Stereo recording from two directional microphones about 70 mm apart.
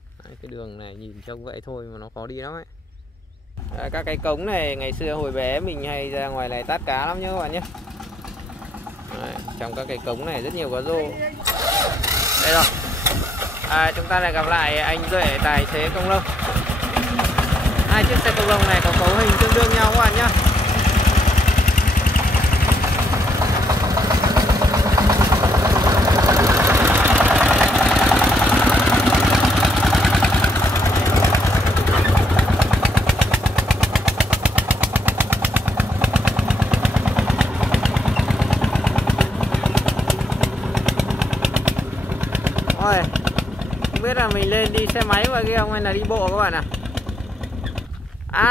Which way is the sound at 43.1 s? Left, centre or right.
Centre.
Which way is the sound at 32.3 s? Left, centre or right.
Centre.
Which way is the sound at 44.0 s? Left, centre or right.
Left.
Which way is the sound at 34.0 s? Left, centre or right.
Centre.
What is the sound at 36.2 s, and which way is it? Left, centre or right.
Vehicle, centre.